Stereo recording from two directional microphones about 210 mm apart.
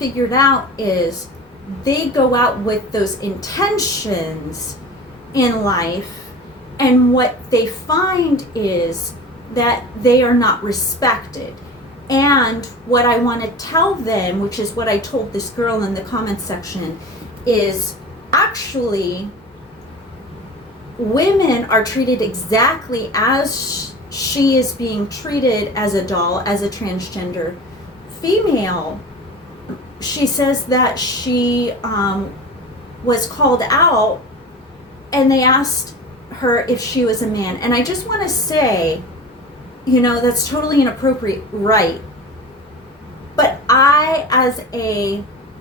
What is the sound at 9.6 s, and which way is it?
Speech, 15° left (ahead or behind).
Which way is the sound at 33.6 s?
15° left (ahead or behind).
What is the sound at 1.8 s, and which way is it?
Speech, 20° left (ahead or behind).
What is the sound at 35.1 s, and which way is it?
A woman's voice, 15° left (ahead or behind).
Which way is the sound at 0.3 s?
15° left (ahead or behind).